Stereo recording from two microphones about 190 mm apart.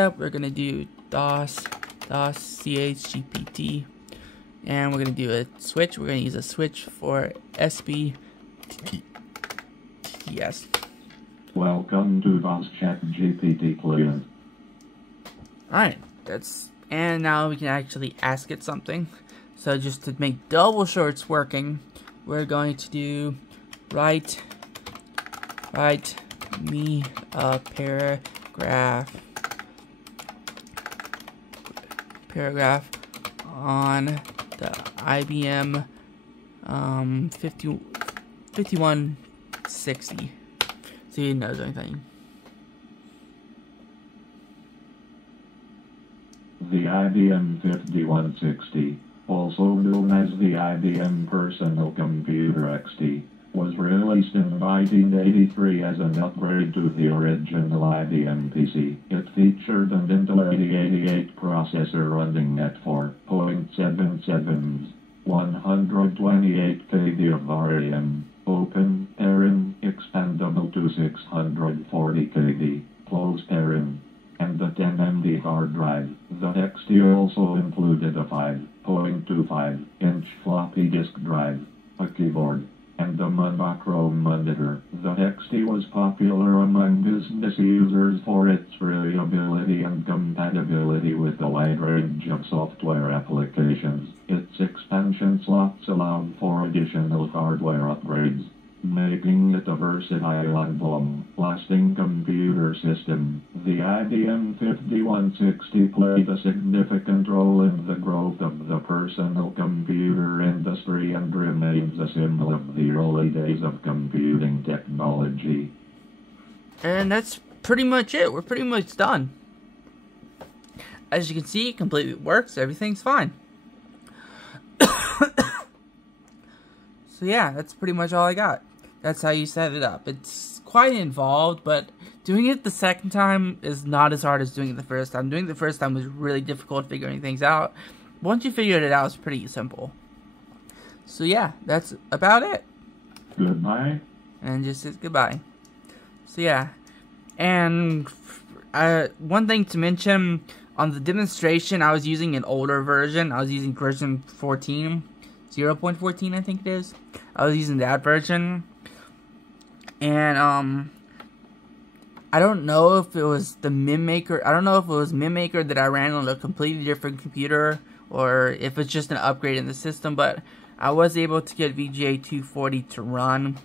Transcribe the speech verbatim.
We're gonna do DOS, DOS, C H G P T, and we're gonna do a switch. We're gonna use a switch for S P T S. Welcome to DOS Chat G P T client. Alright, that's, and now we can actually ask it something. So just to make double sure it's working, we're going to do write, write me a paragraph, paragraph on the I B M um, fifty-one sixty. See if it knows anything. The I B M fifty-one sixty, also known as the I B M Personal Computer X T, was released in nineteen eighty-three as an upgrade to the original I B M P C. It featured an Intel eighty eighty-eight processor running at four point seven seven, one hundred twenty-eight K B of RAM, open pairing, expandable to six hundred forty K B, closed pairing, and a ten megabyte hard drive. The X T also included a five point two five inch floppy disk drive, a keyboard, and a monochrome monitor. The X T was popular among business users for its reliability and compatibility with a wide range of software applications. Its expansion slots allowed for additional hardware upgrades, making it a versatile and long-lasting computer system. The I B M fifty-one sixty played a significant role in the growth of the personal computer industry and remains a symbol of the early days of computing technology. And that's pretty much it. We're pretty much done. As you can see, it completely works. Everything's fine. So yeah, that's pretty much all I got. That's how you set it up. It's quite involved, but doing it the second time is not as hard as doing it the first time. Doing it the first time was really difficult figuring things out. Once you figured it out, it's pretty simple. So yeah, that's about it. Goodbye. And just says goodbye. So yeah, and uh, one thing to mention, on the demonstration, I was using an older version. I was using version fourteen. zero point fourteen, I think it is. I was using that version. And, um, I don't know if it was the MimMaker. I don't know if it was MimMaker that I ran on a completely different computer, or if it's just an upgrade in the system, but I was able to get V G A two forty to run.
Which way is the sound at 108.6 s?
45° right (ahead or behind).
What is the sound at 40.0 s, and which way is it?
Computer keyboard, 25° left (ahead or behind).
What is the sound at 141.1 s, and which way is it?
Speech, 20° left (ahead or behind).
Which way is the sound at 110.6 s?
40° right (ahead or behind).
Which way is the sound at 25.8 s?
35° left (ahead or behind).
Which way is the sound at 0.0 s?
25° left (ahead or behind).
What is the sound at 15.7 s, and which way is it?
Speech, 25° left (ahead or behind).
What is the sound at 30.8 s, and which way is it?
Typing, 10° left (ahead or behind).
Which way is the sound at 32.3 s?
45° left (ahead or behind).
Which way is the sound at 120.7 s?
5° left (ahead or behind).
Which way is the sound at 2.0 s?
40° left (ahead or behind).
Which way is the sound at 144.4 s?
15° left (ahead or behind).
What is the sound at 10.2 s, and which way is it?
Speech, 45° left (ahead or behind).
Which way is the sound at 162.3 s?
15° left (ahead or behind).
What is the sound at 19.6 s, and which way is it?
Speech, 10° left (ahead or behind).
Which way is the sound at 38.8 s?
50° left (ahead or behind).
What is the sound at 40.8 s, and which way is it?
Speech, 35° left (ahead or behind).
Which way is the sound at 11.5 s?
40° right (ahead or behind).